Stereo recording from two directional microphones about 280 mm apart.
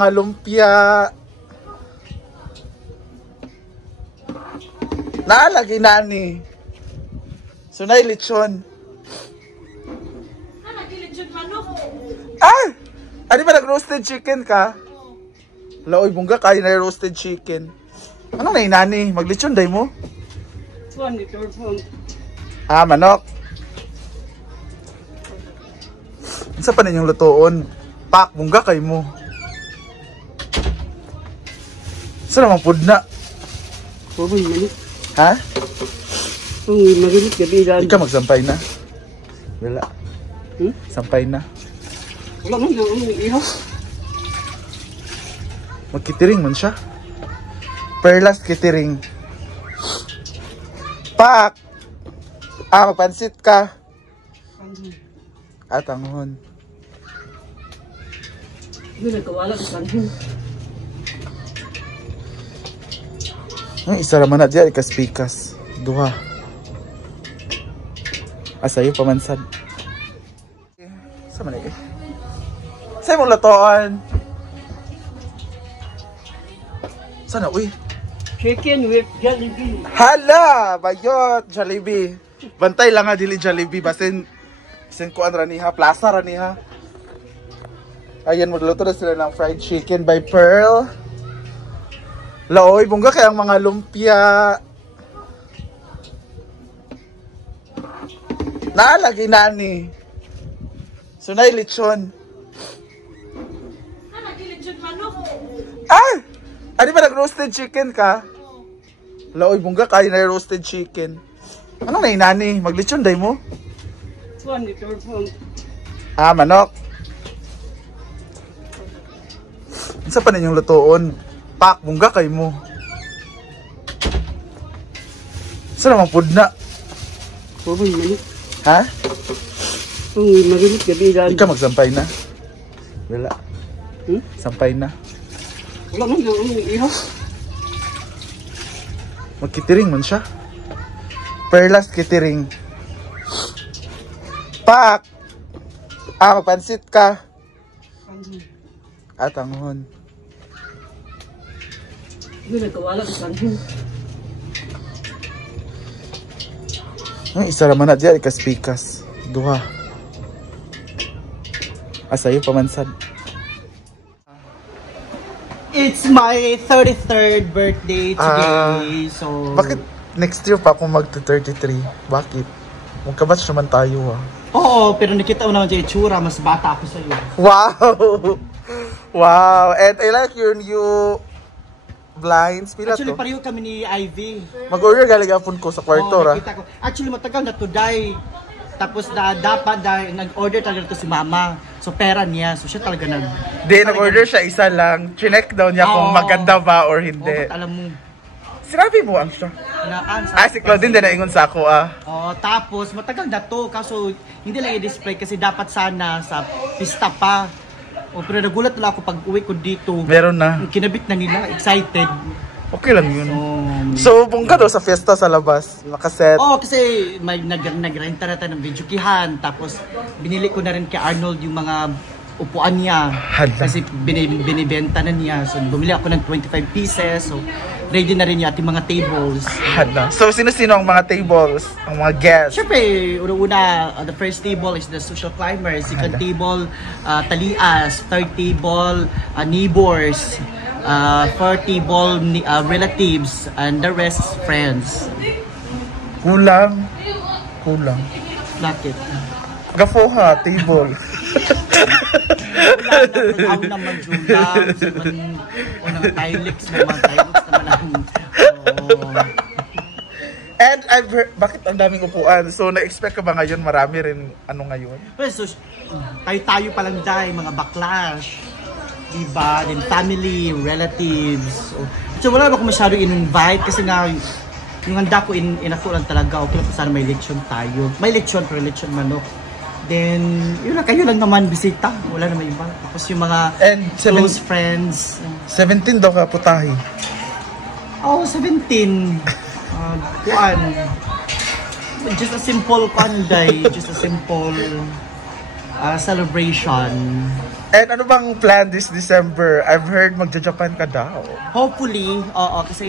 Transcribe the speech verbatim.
Lumpia. Naalagi nani. Sunay lechon. Ah, nag-lechon manok. Ah! Ano ba nag-roasted chicken ka? Laoy, bungga kayo na roasted chicken. Anong na nani? Mag-lechon day mo? Ah, manok. Isa pa ninyong lutoon. Pak, bungga kayo mo. Saan naman food na? Oo, manok. Ha? Oo, magilit gabi lang. Ikaw magsampay na? Wala. Hmm? Sampay na. Wala man, ano yung ihaw? Magkitiring man siya. Perlas kitiring. Pak! Ah, magpansit ka. At anghon. Hindi nagkawala sa anghon. Ang isa naman na dyan, ikas-pikas. Duha. Asayo pamansan. Saan man eh? Saan mong latoan? Saan na, uy? Chicken with Jollibee. Hala! Bayot! Jollibee. Bantay lang nga dili Jollibee. Basin, basin ko ang raniha. Plaza raniha. Ayan, magluto na sila ng fried chicken by Pearl. Laoy, bungga kayang mga lumpia. Naalagi nani. Sunay lechon. Ah, nag-lechon manok. Ah! Ano ba nag-roasted chicken ka? Laoy, bungga kayo na roasted chicken. Anong na nani? Mag-lechon day mo? Ah, manok. Isa pa ninyong lutoon. Pak, bungga kayo mo. Saan naman food na? Oo, manok. Ha? Oo, magilit gabi lang. Ikaw magsampay na? Wala. Hmm? Sampay na. Wala man, ano yung ihaw? Magkitiring man siya. Perlas kitiring. Pak! Ah, magpansit ka. At anghon. Hindi nagkawala sa anghon. Ang isa naman na dyan, ikas-pikas. Duha. Asayo pamansan. It's my thirty-third birthday today, uh, so... Bakit next year pa akong mag-thirty-three? Bakit? Magkabatch naman tayo ah. Oo, pero nakita mo naman sa itsura, mas bata ako sa'yo. Wow! Wow! And I like your new blinds. Pila Actually, to? Pareho kami ni Ivy. Mag-order galigapon ko sa kwarto ra. Ko. Actually, matagal na today. Tapos na dapat dahil nag-order talaga to si Mama. So pera niya. So siya talaga nag... Hindi, nag-order siya isa lang. Chinek daw niya oh, kung maganda ba or hindi. Oh, alam mo. Sinabi mo ang siya. Naan, ah, si Claudine din naingon sa ako ah. Oh, tapos matagal na to. Kaso hindi lang i-display kasi dapat sana sa pista pa. Oh, pero nagulat lang ako pag uwi ko dito. Meron na. Kinabit na nila. Excited. Okay lang yun. So, so bungka daw sa fiesta sa labas, nakaset. Oo, oh, kasi may nag-renta na tayo ng videokihan. Tapos, binili ko na rin kay Arnold yung mga upuan niya. Hadla. Kasi binibenta na niya. So, bumili ako ng twenty-five pieces. So, ready na rin niya ating mga tables. Hadla. So, sino-sino ang mga tables? Ang mga guests? Siyempre, una-una, uh, the first table is the social climbers. Second Hadla. Table, uh, talias. Third table, uh, neighbors. Uh, four table uh, relatives and the rest friends. Kulang. Kulang. Bakit? Gafoha, table. Wala na naman julang. Unang Tilex naman. Tilex naman. And I've heard, bakit ang daming upuan? So, na-expect ka ba ngayon marami rin ano ngayon? Well, so, tayo-tayo pa lang dahil mga backlash. Diba? Then family, relatives. So, so wala ba ako masyado in-invite kasi nga yung handa ko in inato lang talaga. Okay lang sana may lechon tayo. May lechon pero lechon manok. Then, yun lang, kayo lang naman bisita. Wala naman iba. Tapos yung mga and close friends. seventeen daw ka putahe. Oh, seventeen. Uh, kuan. Just a simple panday. Just a simple uh, celebration. And ano bang plan this December? I've heard magja-Japan ka daw. Hopefully, oo, kasi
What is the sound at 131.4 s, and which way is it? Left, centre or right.
Speech, centre.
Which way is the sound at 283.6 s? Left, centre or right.
Centre.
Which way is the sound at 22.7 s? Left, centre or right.
Centre.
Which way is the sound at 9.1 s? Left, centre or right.
Centre.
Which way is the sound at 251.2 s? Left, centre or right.
Centre.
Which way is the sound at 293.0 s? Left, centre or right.
Centre.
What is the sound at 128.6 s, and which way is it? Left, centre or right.
Stir, centre.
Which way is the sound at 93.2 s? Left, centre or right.
Centre.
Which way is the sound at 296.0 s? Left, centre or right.
Centre.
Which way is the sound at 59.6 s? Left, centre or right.
Centre.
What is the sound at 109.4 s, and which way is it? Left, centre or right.
A man's voice, centre.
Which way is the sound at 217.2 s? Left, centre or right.
Left.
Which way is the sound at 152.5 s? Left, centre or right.
Centre.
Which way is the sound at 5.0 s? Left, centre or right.
Centre.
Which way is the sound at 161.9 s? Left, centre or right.
Centre.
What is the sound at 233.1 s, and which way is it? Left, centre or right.
Speech, centre.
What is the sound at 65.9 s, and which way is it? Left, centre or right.
Speech, left.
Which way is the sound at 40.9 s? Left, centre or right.
Centre.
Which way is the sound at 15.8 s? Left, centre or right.
Centre.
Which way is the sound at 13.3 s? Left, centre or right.
Centre.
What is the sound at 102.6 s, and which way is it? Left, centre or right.
Wild animals, centre.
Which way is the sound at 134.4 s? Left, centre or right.
Centre.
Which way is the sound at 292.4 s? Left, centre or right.
Centre.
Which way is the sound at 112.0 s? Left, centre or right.
Centre.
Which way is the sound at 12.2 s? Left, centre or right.
Centre.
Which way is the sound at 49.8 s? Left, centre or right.
Centre.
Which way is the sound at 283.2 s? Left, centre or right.
Centre.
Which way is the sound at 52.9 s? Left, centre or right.
Left.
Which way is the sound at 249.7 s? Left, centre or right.
Centre.